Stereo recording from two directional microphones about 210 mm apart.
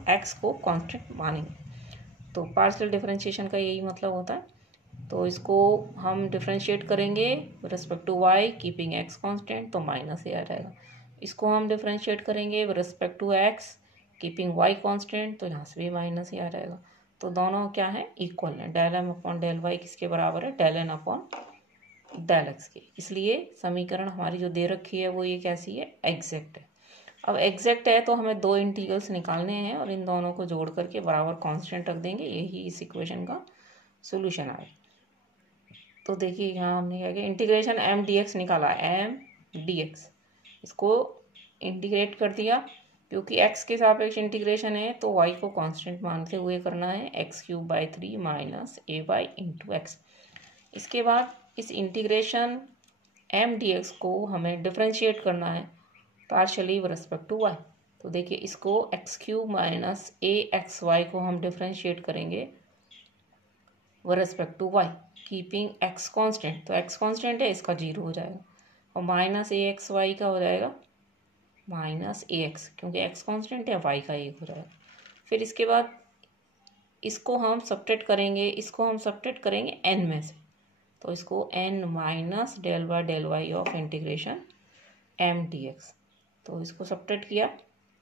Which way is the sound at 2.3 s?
30° right (ahead or behind).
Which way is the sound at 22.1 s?
35° right (ahead or behind).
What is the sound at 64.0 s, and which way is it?
A woman's voice, 35° right (ahead or behind).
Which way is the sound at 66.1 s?
35° right (ahead or behind).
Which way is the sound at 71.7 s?
35° right (ahead or behind).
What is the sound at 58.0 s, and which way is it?
Speech, 35° right (ahead or behind).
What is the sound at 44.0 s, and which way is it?
Speech, 35° right (ahead or behind).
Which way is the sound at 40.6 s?
35° right (ahead or behind).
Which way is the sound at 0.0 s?
35° right (ahead or behind).